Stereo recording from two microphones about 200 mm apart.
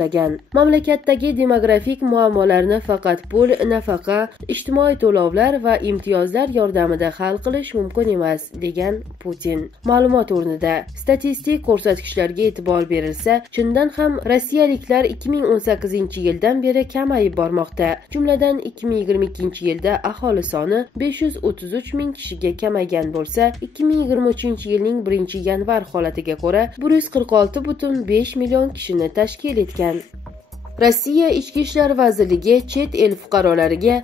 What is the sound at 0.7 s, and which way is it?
A woman's voice, 60° right (ahead or behind).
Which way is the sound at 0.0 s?
10° right (ahead or behind).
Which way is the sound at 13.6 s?
55° right (ahead or behind).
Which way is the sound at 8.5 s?
55° right (ahead or behind).